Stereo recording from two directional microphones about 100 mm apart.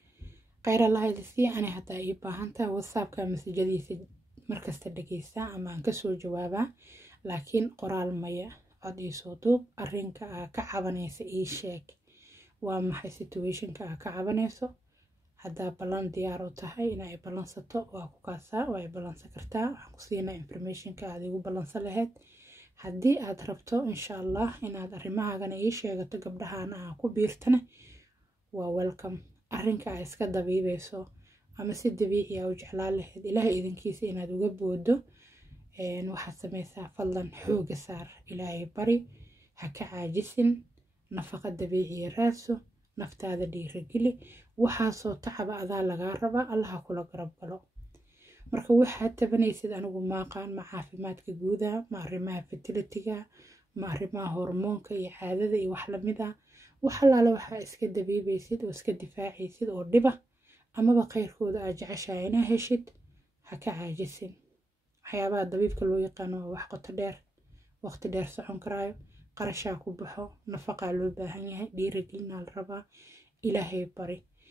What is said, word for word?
khayr allah idisi ani hadaa ii baahanta whatsappka masajadiisa markasta dhageysta ama aan ka soo jawaaba laakiin qoraal maya cod ii soo duub arrinka ka cabanaysa ii sheeg waa maxay situationka ka cabanayso hadaa balan diyaar u tahay inay balansato waa ku kaasa way balansan kartaa waxaan ku siinaa informationka aad igu balansan lahayd haddii aad rabto insha Allah inaad arrimahaagan ii sheegato gabdhahaana ku biirtana waa welcome arrinka iska dabiibayso ama si dabiici ah u jeclaan lahayd ilaahay idinkiisa inaad uga boodo een waxa sameeysaa fadlan xooga saar ilaahay bari ha ka caajisin nafaqa dabiici raaso naftaada dhiirigeli waxa soo tacaba adaa laga raba Allah kula garab galo marka waxa tabanaysid anigu ma qaan ma caafimaadka guuda ma arrimaha fertility-ga ma arrimaha hormoonka iyo caadada iyo wax lamid ah waxa la waxa iska dabiibaysid oo iska difaacaysid oo dhiba ama ba qeyrkooda aad jeceshahay inaad heshid ha ka caajisin waxyaabaha dabiibka loo yaqaan waa wax qoto dheer waqti dheer socon karaayo qarashaa ku baxo nafaqa loo baahan yahay dhiirigelin la rabaa ilaahay bari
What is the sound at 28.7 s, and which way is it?
A woman's voice, 30° right (ahead or behind).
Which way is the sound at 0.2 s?
25° right (ahead or behind).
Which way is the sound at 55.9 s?
25° right (ahead or behind).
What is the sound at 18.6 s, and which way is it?
A woman's voice, 25° right (ahead or behind).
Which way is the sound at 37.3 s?
30° right (ahead or behind).